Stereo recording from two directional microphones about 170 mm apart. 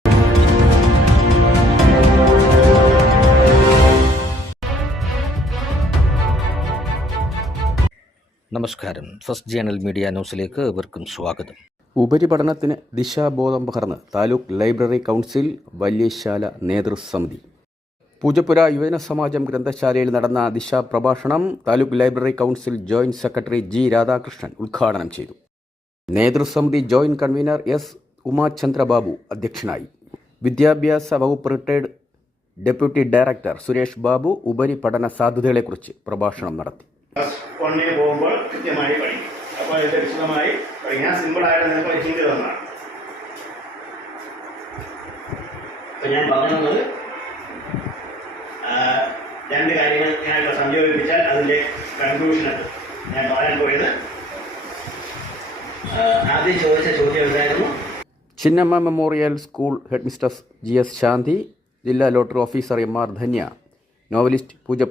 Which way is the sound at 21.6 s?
5° left (ahead or behind).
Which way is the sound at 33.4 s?
5° left (ahead or behind).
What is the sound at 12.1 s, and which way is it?
Speech, 25° right (ahead or behind).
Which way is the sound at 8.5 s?
Centre (ahead or behind).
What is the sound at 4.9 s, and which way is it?
Music, centre (ahead or behind).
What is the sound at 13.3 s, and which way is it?
Speech, centre (ahead or behind).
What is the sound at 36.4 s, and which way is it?
Speech, 5° right (ahead or behind).